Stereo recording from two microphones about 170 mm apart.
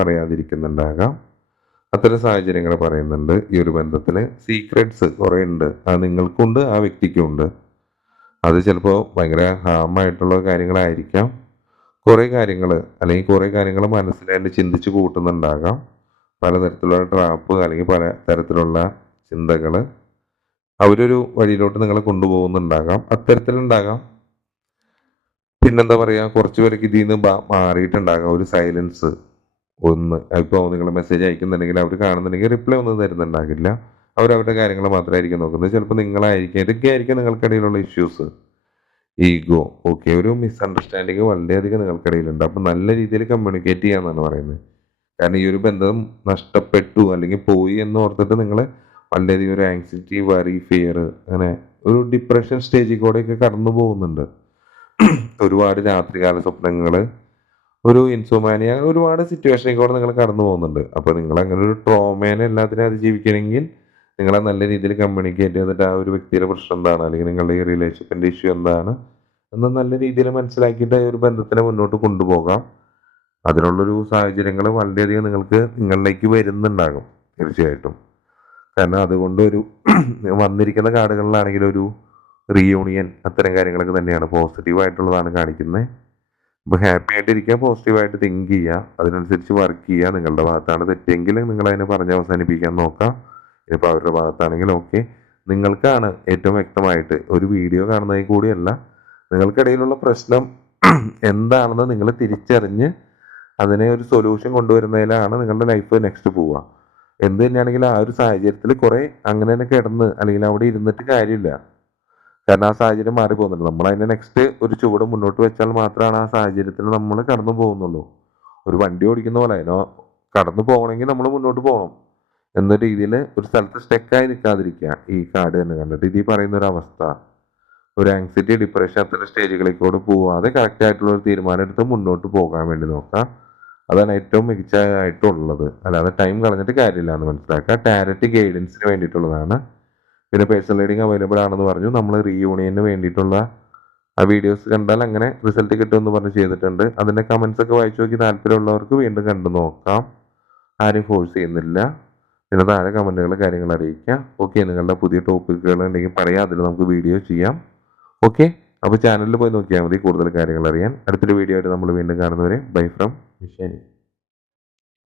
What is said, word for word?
പറയാതിരിക്കുന്നുണ്ടാകാം. അത്തരം സാഹചര്യങ്ങൾ പറയുന്നുണ്ട്. ഈ ഒരു ബന്ധത്തിൽ സീക്രട്സ് കുറേ ഉണ്ട്. അത് നിങ്ങൾക്കുണ്ട്, ആ വ്യക്തിക്കുണ്ട്. അത് ചിലപ്പോൾ ഭയങ്കര ഹാമായിട്ടുള്ള കാര്യങ്ങളായിരിക്കാം. കുറേ കാര്യങ്ങൾ അല്ലെങ്കിൽ കുറേ കാര്യങ്ങൾ മനസ്സിൽ തന്നെ ചിന്തിച്ച് കൂട്ടുന്നുണ്ടാകാം. പലതരത്തിലുള്ള ട്രാപ്പ് അല്ലെങ്കിൽ പല തരത്തിലുള്ള ചിന്തകൾ അവരൊരു വഴിയിലോട്ട് നിങ്ങളെ കൊണ്ടുപോകുന്നുണ്ടാകാം. അത്തരത്തിലുണ്ടാകാം. പിന്നെന്താ പറയുക, കുറച്ച് പേർക്ക് ഇതിൽ നിന്ന് മാറിയിട്ടുണ്ടാകാം. ഒരു സൈലൻസ് ഒന്ന് ഇപ്പോൾ നിങ്ങൾ മെസ്സേജ് അയക്കുന്നുണ്ടെങ്കിൽ അവർ കാണുന്നുണ്ടെങ്കിൽ റിപ്ലൈ ഒന്നും തരുന്നുണ്ടാകില്ല. അവരവരുടെ കാര്യങ്ങൾ മാത്രമായിരിക്കും നോക്കുന്നത്. ചിലപ്പോൾ നിങ്ങളായിരിക്കും, ഇതൊക്കെയായിരിക്കും നിങ്ങൾക്കിടയിലുള്ള ഇഷ്യൂസ്. ഈഗോ, ഓക്കെ, ഒരു മിസ്അണ്ടർസ്റ്റാൻഡിങ് വളരെയധികം നിങ്ങൾക്കിടയിലുണ്ട്. അപ്പം നല്ല രീതിയിൽ കമ്മ്യൂണിക്കേറ്റ് ചെയ്യാമെന്നാണ് പറയുന്നത്. കാരണം ഈ ഒരു ബന്ധം നഷ്ടപ്പെട്ടു അല്ലെങ്കിൽ പോയി എന്ന് ഓർത്തിട്ട് നിങ്ങൾ വളരെയധികം ഒരു ആങ്സൈറ്റി, വറി, ഫിയർ, അങ്ങനെ ഒരു ഡിപ്രഷൻ സ്റ്റേജിൽ കൂടെയൊക്കെ കടന്നു പോകുന്നുണ്ട്. ഒരുപാട് രാത്രികാല സ്വപ്നങ്ങൾ, ഒരു ഇൻസോമാനിയ, ഒരുപാട് സിറ്റുവേഷനിൽ കൂടെ നിങ്ങൾ കടന്നു പോകുന്നുണ്ട്. അപ്പോൾ നിങ്ങൾ അങ്ങനെ ഒരു ട്രോമേനെ എല്ലാത്തിനും അതിജീവിക്കണമെങ്കിൽ നിങ്ങളെ നല്ല രീതിയിൽ കമ്മ്യൂണിക്കേറ്റ് ചെയ്തിട്ട് ആ ഒരു വ്യക്തിയുടെ പ്രശ്നം എന്താണ് അല്ലെങ്കിൽ നിങ്ങളുടെ ഈ റിലേഷൻഷിപ്പിൻ്റെ ഇഷ്യൂ എന്താണ് എന്ന് നല്ല രീതിയിൽ മനസ്സിലാക്കിയിട്ട് ഒരു ബന്ധത്തിനെ മുന്നോട്ട് കൊണ്ടുപോകാം. അതിനുള്ളൊരു സാഹചര്യങ്ങൾ വളരെയധികം നിങ്ങൾക്ക് നിങ്ങളിലേക്ക് വരുന്നുണ്ടാകും തീർച്ചയായിട്ടും. കാരണം അതുകൊണ്ട് ഒരു വന്നിരിക്കുന്ന കാർഡുകളിലാണെങ്കിൽ ഒരു റീയൂണിയൻ, അത്തരം കാര്യങ്ങളൊക്കെ തന്നെയാണ് പോസിറ്റീവായിട്ടുള്ളതാണ് കാണിക്കുന്നത്. അപ്പോൾ ഹാപ്പി ആയിട്ടിരിക്കുക, പോസിറ്റീവായിട്ട് തിങ്ക് ചെയ്യുക, അതിനനുസരിച്ച് വർക്ക് ചെയ്യുക. നിങ്ങളുടെ ഭാഗത്താണ് തെറ്റെങ്കിൽ നിങ്ങളതിനെ പറഞ്ഞ് അവസാനിപ്പിക്കാൻ നോക്കാം. ഇപ്പോൾ അവരുടെ ഭാഗത്താണെങ്കിൽ ഓക്കെ, നിങ്ങൾക്കാണ് ഏറ്റവും വ്യക്തമായിട്ട് ഒരു വീഡിയോ കാണുന്നതിൽ കൂടിയല്ല, നിങ്ങൾക്കിടയിലുള്ള പ്രശ്നം എന്താണെന്ന് നിങ്ങൾ തിരിച്ചറിഞ്ഞ് അതിനെ ഒരു സൊല്യൂഷൻ കൊണ്ടുവരുന്നതിലാണ് നിങ്ങളുടെ ലൈഫ് നെക്സ്റ്റ് പോവുക. എന്ത് തന്നെയാണെങ്കിലും ആ ഒരു സാഹചര്യത്തിൽ കുറേ അങ്ങനെ തന്നെ കിടന്ന് അല്ലെങ്കിൽ അവിടെ ഇരുന്നിട്ട് കാര്യമില്ല. കാരണം ആ സാഹചര്യം മാറി പോകുന്നുണ്ട്. നമ്മൾ അതിനെ നെക്സ്റ്റ് ഒരു ചുവട് മുന്നോട്ട് വെച്ചാൽ മാത്രമാണ് ആ സാഹചര്യത്തിൽ നമ്മൾ കടന്നു പോകുന്നുള്ളൂ. ഒരു വണ്ടി ഓടിക്കുന്ന പോലെ അതിനോ കടന്നു പോകണമെങ്കിൽ നമ്മൾ മുന്നോട്ട് പോകണം എന്ന രീതിയിൽ ഒരു സ്ഥലത്ത് സ്റ്റെക്കായി നിൽക്കാതിരിക്കുക. ഈ കാർഡ് തന്നെ കണ്ടിട്ട് ഇതിൽ പറയുന്ന ഒരു അവസ്ഥ, ഒരു ആങ്സൈറ്റി, ഡിപ്രഷൻ, അത്തരം സ്റ്റേജുകളിലേക്കൂടെ പോവാതെ കറക്റ്റ് ആയിട്ടുള്ള ഒരു തീരുമാനം എടുത്ത് മുന്നോട്ട് പോകാൻ വേണ്ടി നോക്കാം. അതാണ് ഏറ്റവും മികച്ചതായിട്ടുള്ളത്. അല്ലാതെ ടൈം കളഞ്ഞിട്ട് കാര്യമില്ല എന്ന് മനസ്സിലാക്കുക. ടാരറ്റ് ഗൈഡൻസിന് വേണ്ടിയിട്ടുള്ളതാണ്. പിന്നെ പേഴ്സണൽ റീഡിങ് അവൈലബിൾ ആണെന്ന് പറഞ്ഞു. നമ്മൾ റീയൂണിയന് വേണ്ടിയിട്ടുള്ള ആ വീഡിയോസ് കണ്ടാൽ അങ്ങനെ റിസൾട്ട് കിട്ടുമെന്ന് പറഞ്ഞ് ചെയ്തിട്ടുണ്ട്. അതിൻ്റെ കമൻസ് ഒക്കെ വായിച്ചു നോക്കി താല്പര്യമുള്ളവർക്ക് വീണ്ടും കണ്ടു നോക്കാം. ആരും ഫോഴ്സ് ചെയ്യുന്നില്ല. പിന്നെ താഴെ കമൻറ്റുകൾ കാര്യങ്ങൾ അറിയിക്കാം. ഓക്കെ, നിങ്ങളുടെ പുതിയ ടോപ്പിക്കുകൾ ഉണ്ടെങ്കിൽ പറയാം, അതിൽ നമുക്ക് വീഡിയോ ചെയ്യാം. ഓക്കെ, അപ്പോൾ ചാനലിൽ പോയി നോക്കിയാൽ മതി കൂടുതൽ കാര്യങ്ങൾ അറിയാൻ. അടുത്തൊരു വീഡിയോ ആയിട്ട് നമ്മൾ വീണ്ടും കാണുന്നവരെ ബൈ ഫ്രം മിഷേനി.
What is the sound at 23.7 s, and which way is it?
Speech, 50° left (ahead or behind).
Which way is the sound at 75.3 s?
60° left (ahead or behind).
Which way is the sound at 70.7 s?
45° left (ahead or behind).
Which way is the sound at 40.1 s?
60° left (ahead or behind).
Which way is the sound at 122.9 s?
50° left (ahead or behind).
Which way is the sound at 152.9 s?
35° left (ahead or behind).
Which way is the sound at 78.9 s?
50° left (ahead or behind).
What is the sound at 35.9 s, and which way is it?
Speech, 55° left (ahead or behind).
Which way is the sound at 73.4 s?
Centre (ahead or behind).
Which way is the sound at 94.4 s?
50° left (ahead or behind).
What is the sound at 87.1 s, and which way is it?
Speech, 50° left (ahead or behind).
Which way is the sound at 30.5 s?
50° left (ahead or behind).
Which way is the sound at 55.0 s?
55° left (ahead or behind).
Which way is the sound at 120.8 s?
55° left (ahead or behind).